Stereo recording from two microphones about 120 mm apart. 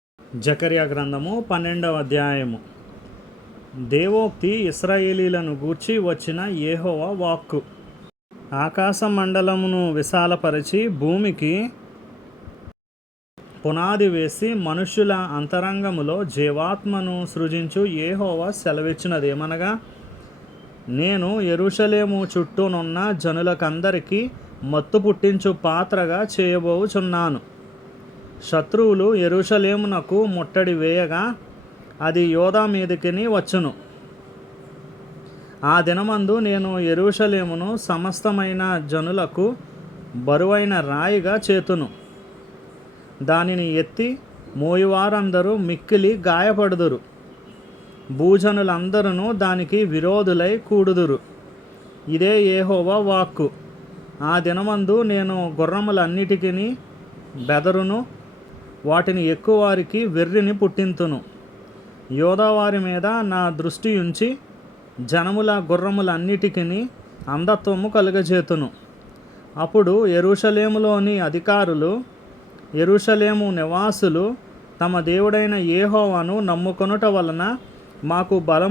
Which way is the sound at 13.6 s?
20° left (ahead or behind).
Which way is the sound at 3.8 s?
20° left (ahead or behind).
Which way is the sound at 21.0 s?
25° left (ahead or behind).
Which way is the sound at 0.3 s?
35° left (ahead or behind).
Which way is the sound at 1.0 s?
20° left (ahead or behind).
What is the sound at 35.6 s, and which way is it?
Speech, 25° left (ahead or behind).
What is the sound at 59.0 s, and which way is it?
Speech, 25° left (ahead or behind).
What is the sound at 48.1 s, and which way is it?
A man's voice, 25° left (ahead or behind).